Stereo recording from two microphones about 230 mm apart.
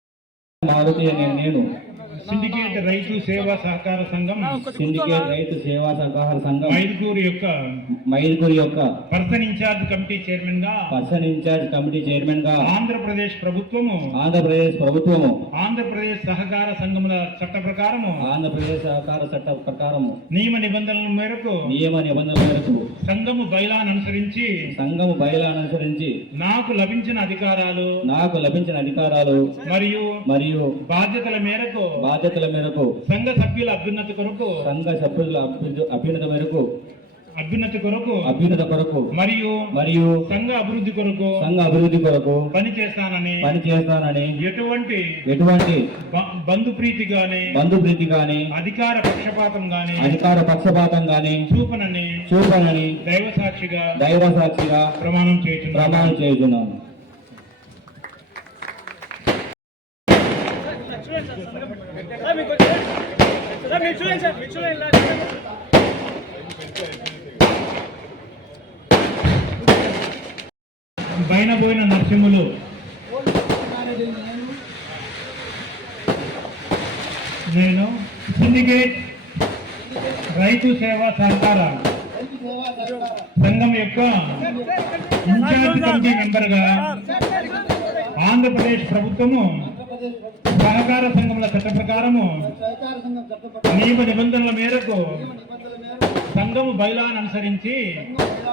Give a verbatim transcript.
మారుతి అనే నేను సిండికేట్ రైతు సేవా సహకార సంఘం సిండికేట్ రైతు సేవా సహకార సంఘం మైదుకూరు యొక్క మైదుకూరు యొక్క పర్సన్ ఇన్ఛార్జ్ కమిటీ చైర్మన్ గా పర్సన్ ఇన్ఛార్జ్ కమిటీ చైర్మన్ గా ఆంధ్రప్రదేశ్ ప్రభుత్వము ఆంధ్రప్రదేశ్ ప్రభుత్వము ఆంధ్రప్రదేశ్ సహకార సంఘముల చట్ట ప్రకారము ఆంధ్రప్రదేశ్ సహకార చట్ట ప్రకారము నియమ నిబంధనల మేరకు నియమ నిబంధనల మేరకు సంఘము బైలాను అనుసరించి సంఘము బైలాను అనుసరించి నాకు లభించిన అధికారాలు నాకు లభించిన అధికారాలు మరియు మరియు బాధ్యతల మేరకు బాధ్యతల మేరకు సంఘ సభ్యుల అభ్యున్నతి కొరకు సంఘ సభ్యుల అభ్యున్నతి మేరకు అభ్యున్నతి కొరకు అభ్యున్నత కొరకు మరియు మరియు సంఘ అభివృద్ధి కొరకు సంఘ అభివృద్ధి కొరకు పని చేస్తానని పని చేస్తానని ఎటువంటి ఎటువంటి బంధు ప్రీతి గాని బంధు ప్రీతి గాని అధికార పక్షపాతం గాని అధికార పక్షపాతం గాని చూపనని చూపనని దైవ సాక్షిగా దైవ సాక్షిగా ప్రమాణం చేయుచున్నాను ప్రమాణం చేయుచున్నాను. బైనబోయిన నరసింహులు నేను సిండికేట్ రైతు సేవా సహకార సంఘం యొక్క ఇన్ఛార్జ్ కమిటీ మెంబర్ గా ఆంధ్రప్రదేశ్ ప్రభుత్వము సహకార సంఘముల చట్ట ప్రకారము నియమ నిబంధనల మేరకు సంఘము బైలాను అనుసరించి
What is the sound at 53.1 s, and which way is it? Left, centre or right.
A man's voice, right.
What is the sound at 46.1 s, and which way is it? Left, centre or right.
A man's voice, right.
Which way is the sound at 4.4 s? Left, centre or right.
Centre.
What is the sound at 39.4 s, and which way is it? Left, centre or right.
A man's voice, right.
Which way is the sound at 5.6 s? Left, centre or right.
Right.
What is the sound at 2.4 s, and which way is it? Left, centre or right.
A man's voice, right.